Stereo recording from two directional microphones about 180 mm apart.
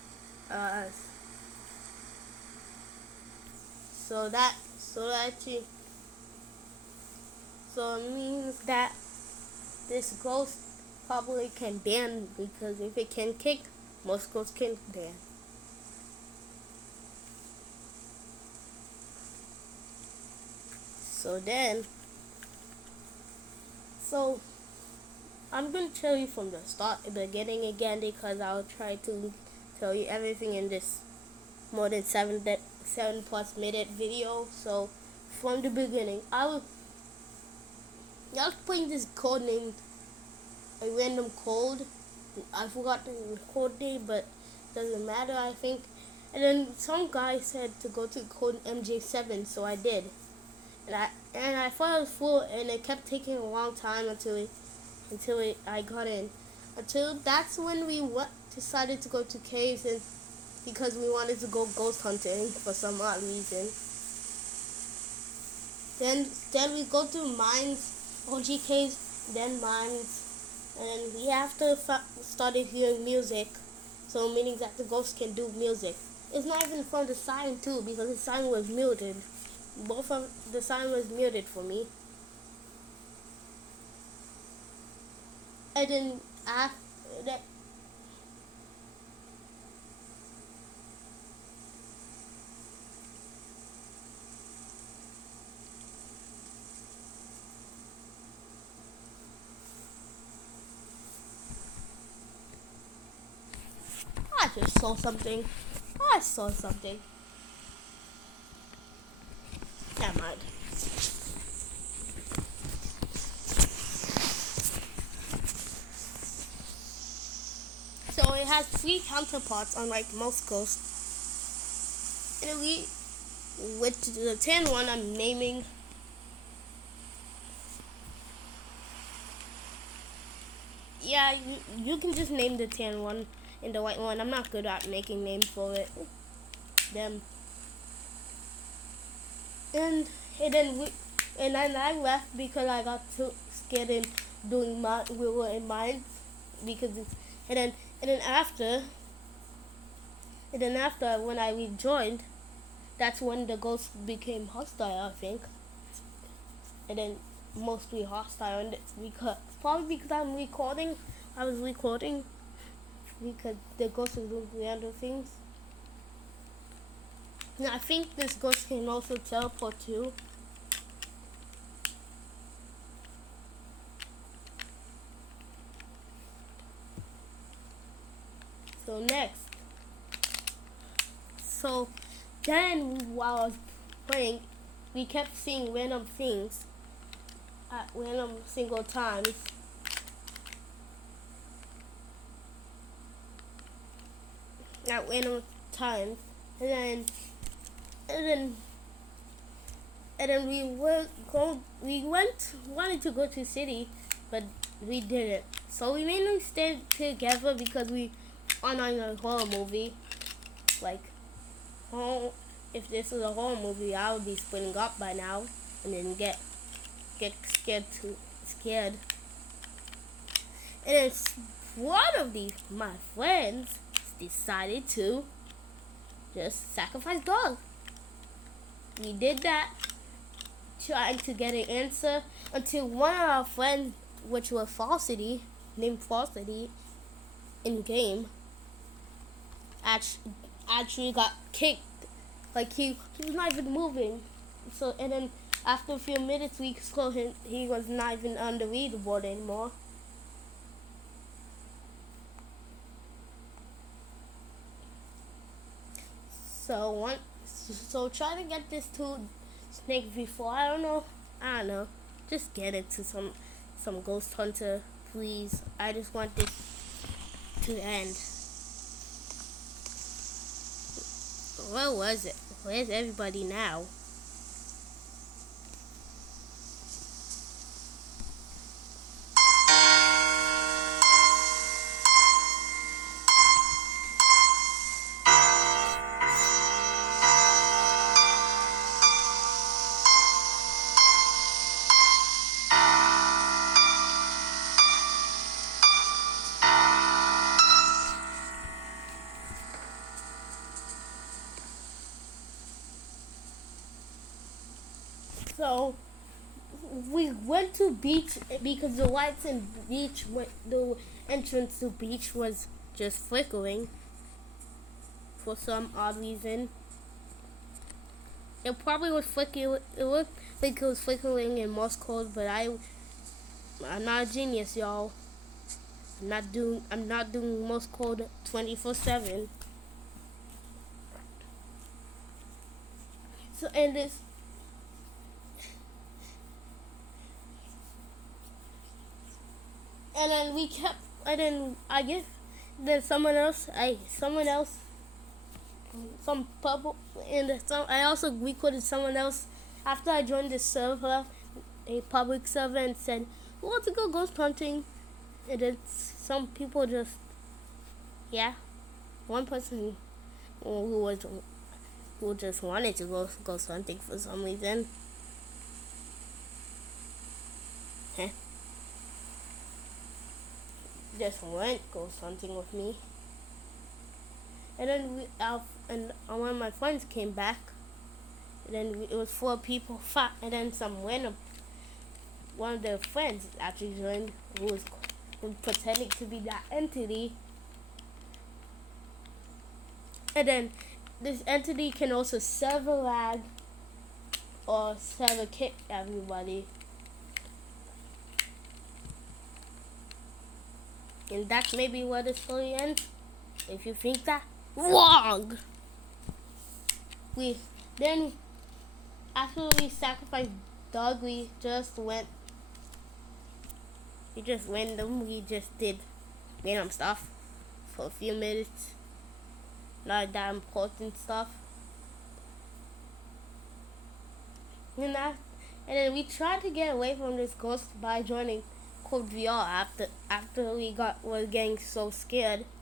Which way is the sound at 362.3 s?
10° right (ahead or behind).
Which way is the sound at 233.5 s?
25° right (ahead or behind).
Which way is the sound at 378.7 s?
10° right (ahead or behind).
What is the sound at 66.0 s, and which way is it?
A woman's voice, 25° right (ahead or behind).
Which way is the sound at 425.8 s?
Centre (ahead or behind).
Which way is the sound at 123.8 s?
5° left (ahead or behind).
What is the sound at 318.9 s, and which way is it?
Speech, centre (ahead or behind).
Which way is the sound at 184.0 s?
15° right (ahead or behind).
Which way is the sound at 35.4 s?
15° right (ahead or behind).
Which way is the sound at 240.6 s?
30° right (ahead or behind).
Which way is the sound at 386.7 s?
Centre (ahead or behind).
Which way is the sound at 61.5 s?
25° right (ahead or behind).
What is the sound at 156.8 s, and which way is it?
A woman's voice, 10° right (ahead or behind).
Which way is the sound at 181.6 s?
15° right (ahead or behind).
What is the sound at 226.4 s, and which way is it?
Speech, 10° right (ahead or behind).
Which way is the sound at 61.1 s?
15° right (ahead or behind).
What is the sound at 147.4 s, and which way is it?
A woman's voice, 10° right (ahead or behind).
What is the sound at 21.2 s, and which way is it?
Female singing, 5° right (ahead or behind).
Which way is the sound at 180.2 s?
5° left (ahead or behind).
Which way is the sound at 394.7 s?
25° left (ahead or behind).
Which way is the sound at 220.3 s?
15° right (ahead or behind).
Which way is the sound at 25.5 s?
5° right (ahead or behind).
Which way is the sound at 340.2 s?
45° right (ahead or behind).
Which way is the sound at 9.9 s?
5° right (ahead or behind).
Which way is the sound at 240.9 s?
35° right (ahead or behind).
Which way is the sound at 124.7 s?
10° right (ahead or behind).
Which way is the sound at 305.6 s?
10° right (ahead or behind).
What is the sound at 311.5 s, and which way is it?
Speech, 15° left (ahead or behind).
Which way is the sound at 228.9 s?
10° right (ahead or behind).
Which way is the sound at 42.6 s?
25° right (ahead or behind).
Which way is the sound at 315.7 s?
10° left (ahead or behind).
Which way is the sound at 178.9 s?
10° right (ahead or behind).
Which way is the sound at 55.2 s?
10° right (ahead or behind).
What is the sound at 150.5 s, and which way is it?
Speech, 15° right (ahead or behind).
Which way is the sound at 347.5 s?
20° right (ahead or behind).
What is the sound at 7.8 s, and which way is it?
Female singing, 15° right (ahead or behind).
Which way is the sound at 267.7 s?
5° left (ahead or behind).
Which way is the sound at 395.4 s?
Centre (ahead or behind).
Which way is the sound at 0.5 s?
15° right (ahead or behind).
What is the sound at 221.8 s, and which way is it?
Speech, 15° right (ahead or behind).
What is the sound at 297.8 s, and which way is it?
Music, 40° right (ahead or behind).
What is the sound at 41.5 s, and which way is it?
Speech, 75° right (ahead or behind).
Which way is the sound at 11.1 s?
5° right (ahead or behind).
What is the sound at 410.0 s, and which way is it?
A woman's voice, centre (ahead or behind).